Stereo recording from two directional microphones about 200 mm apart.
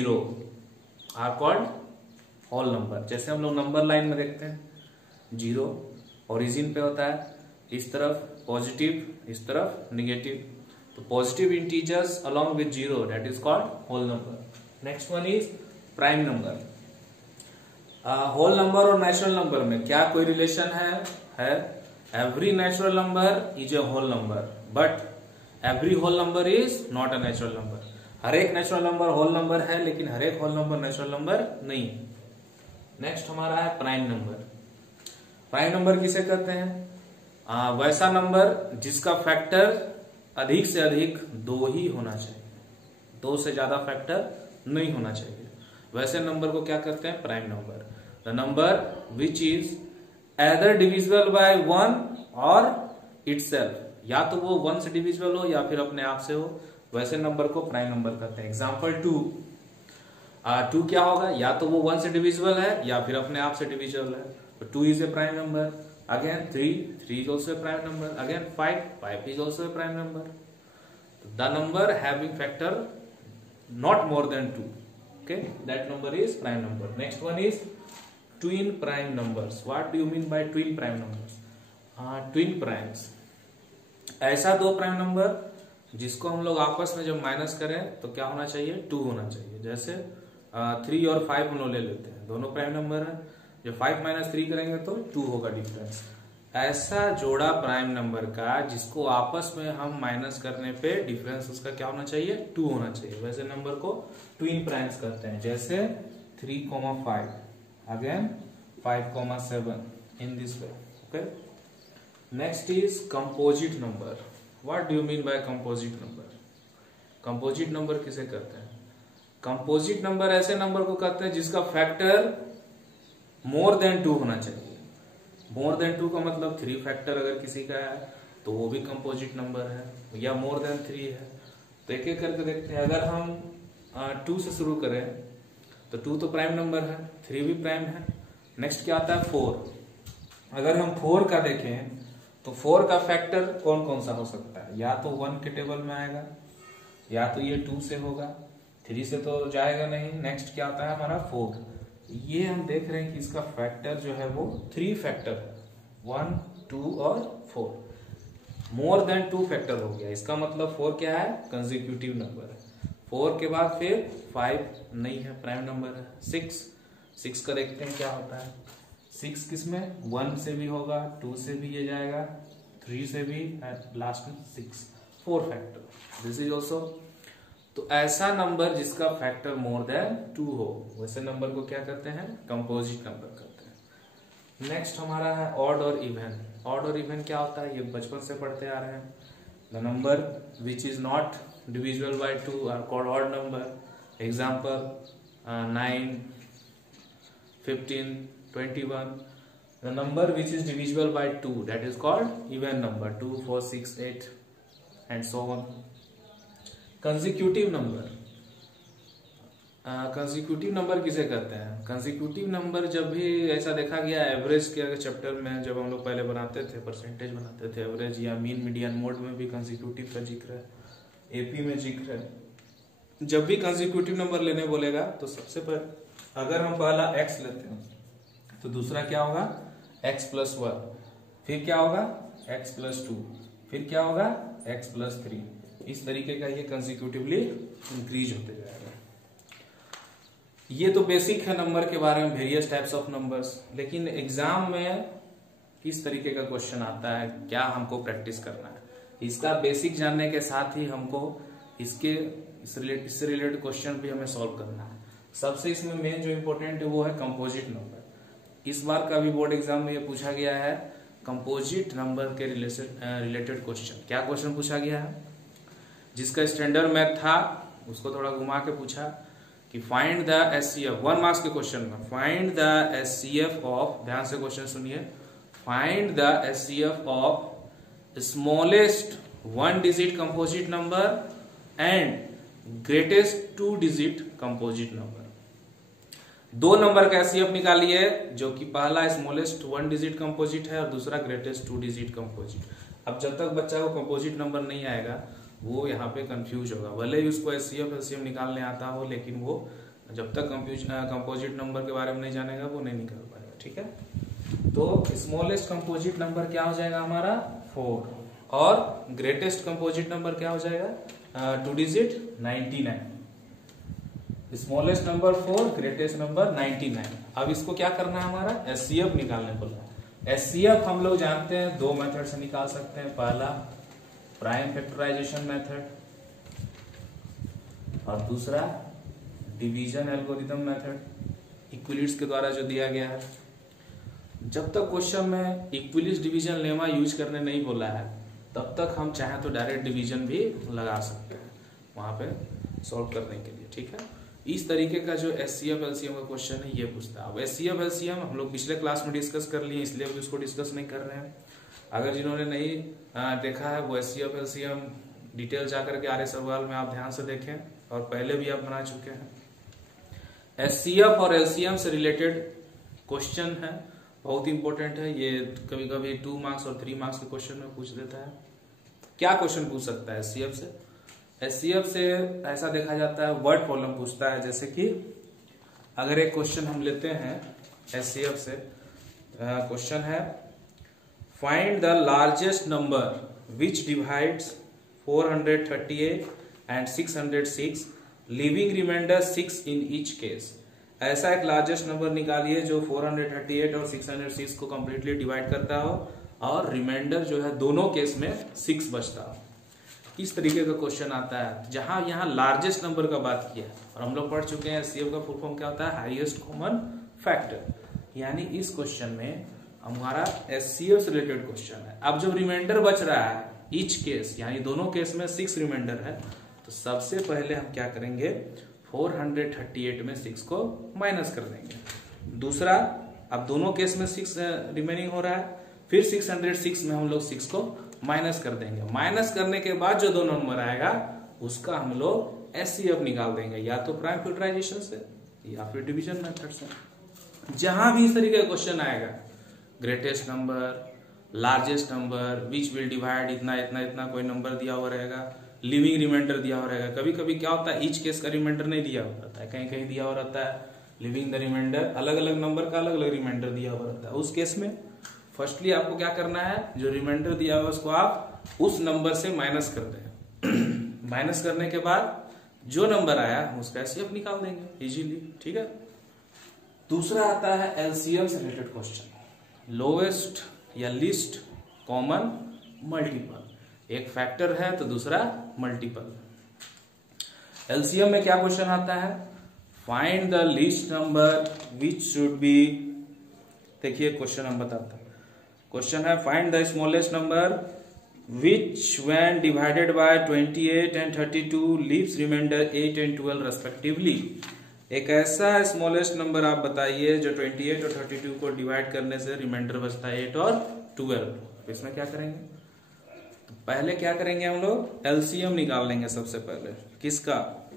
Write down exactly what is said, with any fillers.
Zero are called whole number. जैसे हम लोग नंबर लाइन में देखते हैं जीरो ओरिजिन पे होता है, इस तरफ पॉजिटिव इस तरफ निगेटिव, तो positive integers along with zero that is called whole number. Next one is prime number. Whole number और नेचुरल नंबर में क्या कोई रिलेशन है? है every natural number is a whole number but every whole number is not a natural number. हर एक natural number whole number है लेकिन हर एक होल नंबर नेचुरल नंबर नहीं। नेक्स्ट हमारा है प्राइम नंबर। प्राइम नंबर किसे कहते हैं? आ, वैसा नंबर जिसका फैक्टर अधिक से अधिक दो ही होना चाहिए, दो से ज्यादा फैक्टर नहीं होना चाहिए। वैसे नंबर को क्या कहते हैं? Prime number. The number which is either divisible by one और itself, या तो वो वन से डिविजिबल हो या फिर अपने आप से हो, वैसे नंबर को प्राइम नंबर कहते हैं। एग्जाम्पल टू, टू क्या होगा? या तो वो वन से डिविजिबल है या फिर अपने आप से डिविजिबल है, तो two is a prime number. Again three, three is also a prime number. Again five, five is also a prime number. The number having factor not more than to, okay, that number is prime number. Next one is twin prime numbers. What do you mean by twin prime numbers? uh, twin primes, ऐसा दो prime number जिसको हम लोग आपस में जब minus करें तो क्या होना चाहिए? टू होना चाहिए। जैसे थ्री और फाइव हम लोग ले लेते हैं, दोनों प्राइम नंबर है, जब फाइव माइनस थ्री करेंगे तो टू होगा डिफरेंस। ऐसा जोड़ा प्राइम नंबर का जिसको आपस में हम माइनस करने पे डिफरेंस उसका क्या होना चाहिए? टू होना चाहिए। वैसे नंबर को ट्विन प्राइम्स कहते हैं। जैसे three comma five, again five coma seven, in this way. Okay, next is composite number. What do you mean by composite number? Composite number किसे कहते हैं? कंपोजिट नंबर ऐसे नंबर को कहते हैं जिसका फैक्टर मोर देन टू होना चाहिए। मोर देन टू का मतलब थ्री फैक्टर अगर किसी का है तो वो भी कंपोजिट नंबर है, या मोर देन थ्री है। तो एक एक करके देखते हैं। अगर हम टू से शुरू करें तो टू तो प्राइम नंबर है, थ्री भी प्राइम है। नेक्स्ट क्या आता है? फोर। अगर हम फोर का देखें तो फोर का फैक्टर कौन कौन सा हो सकता है? या तो वन के टेबल में आएगा, या तो ये टू से होगा, थ्री से तो जाएगा नहीं। नेक्स्ट क्या आता है हमारा? फोर। ये हम देख रहे हैं कि इसका फैक्टर जो है वो थ्री फैक्टर है, वन, टू और four. More than two factor हो गया, इसका मतलब फोर क्या है? कंसेक्यूटिव नंबर है। फोर के बाद फिर फाइव नहीं है, प्राइम नंबर है। सिक्स, सिक्स का देखते हैं क्या होता है। सिक्स किसमें? वन से भी होगा, टू से भी ये जाएगा, थ्री से भी, लास्ट में six, four factor. This is also. तो ऐसा नंबर जिसका फैक्टर मोर देन टू हो, वैसे नंबर को क्या कहते हैं? कंपोजिट नंबर कहते हैं। नेक्स्ट हमारा है ऑड और इवन। ऑड और इवन क्या होता है? ये बचपन से पढ़ते आ रहे हैं। The number which is not divisible by two are called odd number. Example nine, fifteen, twenty one. The number which is divisible by two that is called even number. To, four, six, eight and so on. Consecutive number, consecutive number किसे कहते हैं? Consecutive number जब भी ऐसा देखा गया average के chapter में, जब हम लोग पहले बनाते थे, परसेंटेज बनाते थे, एवरेज या मीन मीडियन मोड में भी कंसेक्यूटिव का जिक्र है, एपी में जिक्र है। जब भी कंसेक्यूटिव नंबर लेने बोलेगा तो सबसे पहले अगर हम पहला एक्स लेते हैं तो दूसरा क्या होगा? एक्स प्लस वन, फिर क्या होगा? एक्स प्लस टू, फिर क्या होगा? X plus three. इस तरीके का ये कंसेक्यूटिवली इंक्रीज होते जाएगा। ये तो बेसिक है नंबर के बारे में, वेरियस टाइप्स ऑफ नंबर्स। लेकिन एग्जाम में किस तरीके का क्वेश्चन आता है, क्या हमको प्रैक्टिस करना है, इसका बेसिक जानने के साथ ही हमको इसके इससे रिलेटेड क्वेश्चन भी हमें सॉल्व करना है। सबसे इसमें मेन जो इम्पोर्टेंट है वो है कंपोजिट नंबर। इस बार का भी बोर्ड एग्जाम में ये पूछा गया है कंपोजिट नंबर के रिलेटेड रिलेटेड क्वेश्चन। क्या क्वेश्चन पूछा गया है? जिसका स्टैंडर्ड मैथ था उसको थोड़ा घुमा के पूछा कि find the HCF, one marks के क्वेश्चन में फाइंड द एचसीएफ ऑफ, ध्यान से क्वेश्चन सुनिए, find the HCF of smallest one digit composite number and greatest two digit composite number. दो नंबर का एचसीएफ निकालिए, जो कि पहला स्मॉलेस्ट वन डिजिट कंपोजिट है और दूसरा ग्रेटेस्ट टू डिजिट कंपोजिट। अब जब तक बच्चा को कंपोजिट नंबर नहीं आएगा वो यहाँ पे कंफ्यूज होगा, भले ही उसको एचसीएफ एलसीएम निकालने आता हो, लेकिन वो जब तक कंपोजिट नंबर के बारे में नहीं जानेगा वो नहीं निकाल पाएगा। ठीक है, तो स्मॉलेस्ट कंपोजिट नंबर क्या हो जाएगा हमारा फोर, और ग्रेटेस्ट कंपोजिट नंबर क्या हो जाएगा two digit ninety nine. Smallest number four, greatest number ninety nine. अब इसको क्या करना है हमारा एचसीएफ निकालने बोला। एचसीएफ हम लोग जानते हैं दो मेथड से निकाल सकते हैं, पहला प्राइम फैक्टराइजेशन मेथड और दूसरा डिवीजन एल्गोरिथम मेथड, इक्विलिट्स के द्वारा जो दिया गया है। जब तक क्वेश्चन में इक्विलिट्स डिवीजन लेमा यूज करने नहीं बोला है तब तक हम चाहें तो डायरेक्ट डिवीजन भी लगा सकते हैं वहां पे सॉल्व करने के लिए। ठीक है, इस तरीके का जो एचसीएफ एलसीएम का क्वेश्चन है ये पूछता है। अब एचसीएफ एलसीएम हम लोग पिछले क्लास में डिस्कस कर लिए, इसलिए भी उसको डिस्कस नहीं कर रहे हैं। अगर जिन्होंने नहीं आ, देखा है वो एचसीएफ एलसीएम डिटेल जाकर के आर्य सवाल में आप ध्यान से देखें, और पहले भी आप बना चुके हैं। एचसीएफ और एलसीएम से रिलेटेड क्वेश्चन है, बहुत इंपॉर्टेंट है ये, कभी कभी टू मार्क्स और थ्री मार्क्स के क्वेश्चन में पूछ देता है। क्या क्वेश्चन पूछ सकता है एचसीएफ से? एचसीएफ से ऐसा देखा जाता है वर्ड प्रॉब्लम पूछता है, जैसे कि अगर एक क्वेश्चन हम लेते हैं एचसीएफ से, क्वेश्चन है find the largest number which divides four hundred thirty eight and six hundred six living reminder six in each case. ऐसा एक लार्जेस्ट नंबर निकालिए जो फोर हंड्रेड थर्टी एट और सिक्स हंड्रेड सिक्स को completely divide करता हो और reminder जो है दोनों केस में सिक्स बचता हो। इस तरीके का क्वेश्चन आता है, जहां यहाँ लार्जेस्ट नंबर का बात किया है, और हम लोग पढ़ चुके हैं एचसीएफ का फुल फॉर्म क्या होता है, हाईएस्ट कॉमन फैक्टर। यानी इस क्वेश्चन में हमारा एचसीएफ से रिलेटेड क्वेश्चन है। अब जब रिमाइंडर बच रहा है ईच केस, यानी दोनों केस में सिक्स रिमाइंडर है, तो सबसे पहले हम क्या करेंगे, फोर हंड्रेड थर्टी एट में सिक्स को माइनस कर देंगे। दूसरा, अब दोनों केस में सिक्स रिमेनिंग हो रहा है, फिर सिक्स हंड्रेड सिक्स में हम लोग सिक्स को माइनस कर देंगे। माइनस करने के बाद जो दो नंबर आएगा उसका हम लोग एचसीएफ निकाल देंगे, या तो प्राइम फैक्टराइजेशन से या फिर डिवीजन मेथड से। जहां भी इस तरीके का क्वेश्चन आएगा, greatest number, largest number, which will divide, इतना इतना इतना कोई नंबर दिया हुआ रहेगा, लिविंग रिमाइंडर दिया हुआ रहेगा। कभी कभी क्या होता है, ईच केस का रिमाइंडर नहीं दिया हुआ रहता है, कहीं कहीं दिया हुआ रहता है लिविंग द रिमाइंडर, अलग अलग नंबर का अलग अलग रिमाइंडर दिया हुआ रहता है। उस केस में फर्स्टली आपको क्या करना है, जो रिमाइंडर दिया हुआ उसको आप उस नंबर से माइनस कर दें। माइनस करने के बाद जो नंबर आया उसका एचसीएफ निकाल देंगे इजीली। ठीक है, दूसरा आता है एलसीएम से रिलेटेड क्वेश्चन, लोएस्ट या लीस्ट कॉमन मल्टीपल। एक फैक्टर है तो दूसरा मल्टीपल। एलसीएम में क्या क्वेश्चन आता है, find the least number which should be, देखिए क्वेश्चन हम बताते हैं। क्वेश्चन है find the smallest number which when divided by twenty eight and thirty two leaves remainder eight and twelve respectively. एक ऐसा स्मॉलेस्ट नंबर आप बताइए जो ट्वेंटी एट और थर्टी टू को डिवाइड करने से रिमाइंडर बचता है एट और ट्वेल्व। इसमें क्या करेंगे, तो पहले क्या करेंगे हम लोग एलसीएम निकाल लेंगे सबसे पहले। किसका,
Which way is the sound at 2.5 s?
10° right (ahead or behind).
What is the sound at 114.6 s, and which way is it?
A man's voice, 5° right (ahead or behind).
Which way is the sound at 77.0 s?
10° left (ahead or behind).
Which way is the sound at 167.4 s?
Centre (ahead or behind).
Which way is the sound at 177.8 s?
Centre (ahead or behind).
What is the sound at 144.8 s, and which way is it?
Speech, 5° left (ahead or behind).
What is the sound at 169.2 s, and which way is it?
Speech, 5° left (ahead or behind).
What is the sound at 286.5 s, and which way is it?
A man's voice, 10° right (ahead or behind).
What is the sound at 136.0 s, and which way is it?
A man's voice, 5° right (ahead or behind).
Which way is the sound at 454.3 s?
Centre (ahead or behind).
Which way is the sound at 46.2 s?
Centre (ahead or behind).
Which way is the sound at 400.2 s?
Centre (ahead or behind).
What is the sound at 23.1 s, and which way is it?
A man's voice, 10° right (ahead or behind).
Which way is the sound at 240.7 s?
5° right (ahead or behind).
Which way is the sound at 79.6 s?
10° right (ahead or behind).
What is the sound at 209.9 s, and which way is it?
A man's voice, 5° right (ahead or behind).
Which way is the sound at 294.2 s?
5° right (ahead or behind).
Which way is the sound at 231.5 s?
5° left (ahead or behind).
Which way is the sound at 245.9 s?
10° right (ahead or behind).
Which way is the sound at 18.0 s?
15° right (ahead or behind).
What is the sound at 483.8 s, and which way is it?
A man's voice, 5° right (ahead or behind).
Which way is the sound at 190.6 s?
15° right (ahead or behind).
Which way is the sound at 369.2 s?
Centre (ahead or behind).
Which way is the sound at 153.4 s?
5° left (ahead or behind).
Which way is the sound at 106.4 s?
5° left (ahead or behind).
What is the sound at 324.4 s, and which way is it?
A man's voice, 5° left (ahead or behind).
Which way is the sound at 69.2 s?
5° right (ahead or behind).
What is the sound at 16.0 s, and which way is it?
A man's voice, 15° right (ahead or behind).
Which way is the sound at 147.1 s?
5° left (ahead or behind).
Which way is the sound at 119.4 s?
5° right (ahead or behind).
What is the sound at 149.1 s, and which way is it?
Speech, 5° left (ahead or behind).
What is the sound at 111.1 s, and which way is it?
A man's voice, 10° right (ahead or behind).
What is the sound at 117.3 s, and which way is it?
Speech, 5° right (ahead or behind).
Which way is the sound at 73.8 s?
5° right (ahead or behind).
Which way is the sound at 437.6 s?
15° right (ahead or behind).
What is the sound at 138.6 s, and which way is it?
A man's voice, 10° right (ahead or behind).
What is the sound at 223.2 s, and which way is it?
A man's voice, centre (ahead or behind).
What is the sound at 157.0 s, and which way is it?
Speech, centre (ahead or behind).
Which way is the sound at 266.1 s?
5° left (ahead or behind).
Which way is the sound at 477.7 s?
10° right (ahead or behind).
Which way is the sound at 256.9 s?
10° right (ahead or behind).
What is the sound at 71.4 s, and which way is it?
Speech, centre (ahead or behind).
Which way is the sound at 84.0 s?
10° right (ahead or behind).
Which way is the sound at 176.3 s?
15° right (ahead or behind).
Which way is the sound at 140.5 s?
5° left (ahead or behind).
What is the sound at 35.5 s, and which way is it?
A man's voice, 10° right (ahead or behind).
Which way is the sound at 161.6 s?
5° right (ahead or behind).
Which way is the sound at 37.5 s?
Centre (ahead or behind).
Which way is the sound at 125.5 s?
10° right (ahead or behind).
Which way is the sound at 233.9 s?
5° left (ahead or behind).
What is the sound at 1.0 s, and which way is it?
Speech, 5° right (ahead or behind).